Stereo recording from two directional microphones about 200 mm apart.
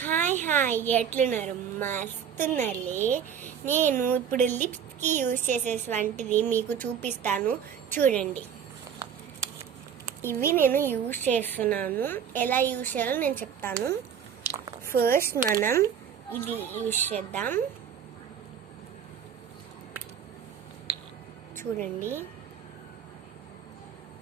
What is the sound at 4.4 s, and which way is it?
A woman's voice, 10° left (ahead or behind).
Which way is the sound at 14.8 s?
10° left (ahead or behind).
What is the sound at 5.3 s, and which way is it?
A woman's voice, 40° right (ahead or behind).